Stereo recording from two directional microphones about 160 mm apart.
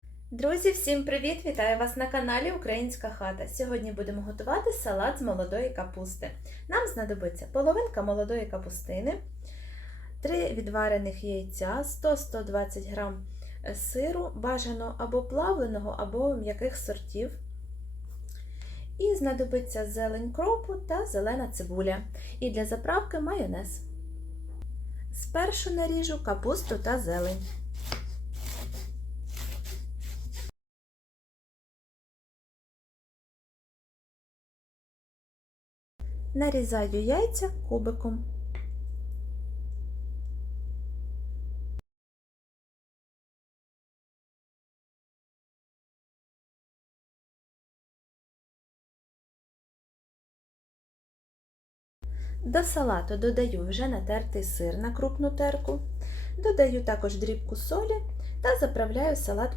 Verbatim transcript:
Друзі, всім привіт! Вітаю вас на каналі Українська хата. Сьогодні будемо готувати салат з молодої капусти. Нам знадобиться половинка молодої капустини, три відварених яйця, сто - сто двадцять грам сиру, бажано або плавленого, або м'яких сортів. І знадобиться зелень кропу та зелена цибуля. І для заправки майонез. Спершу наріжу капусту та зелень. Нарізаю яйця кубиком. До салату додаю вже натертий сир на крупну терку, додаю також дрібку солі та заправляю салат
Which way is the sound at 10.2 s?
20° left (ahead or behind).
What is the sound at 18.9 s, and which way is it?
A woman's voice, 15° left (ahead or behind).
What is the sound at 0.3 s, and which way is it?
A woman's voice, 5° left (ahead or behind).